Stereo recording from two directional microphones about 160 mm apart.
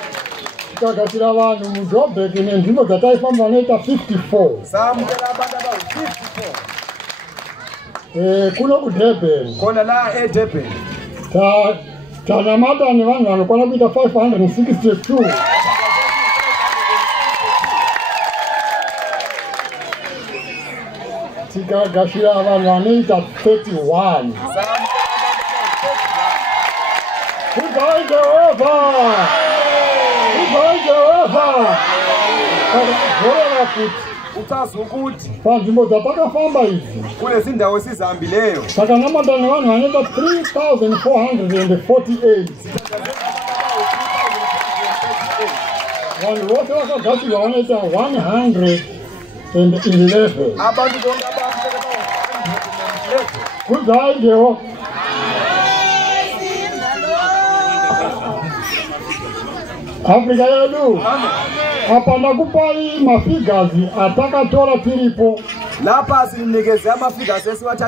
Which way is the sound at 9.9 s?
15° left (ahead or behind).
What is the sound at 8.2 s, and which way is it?
Speech, 10° right (ahead or behind).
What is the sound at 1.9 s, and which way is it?
Speech, 15° right (ahead or behind).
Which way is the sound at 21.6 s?
10° right (ahead or behind).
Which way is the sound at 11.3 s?
10° right (ahead or behind).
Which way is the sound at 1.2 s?
30° right (ahead or behind).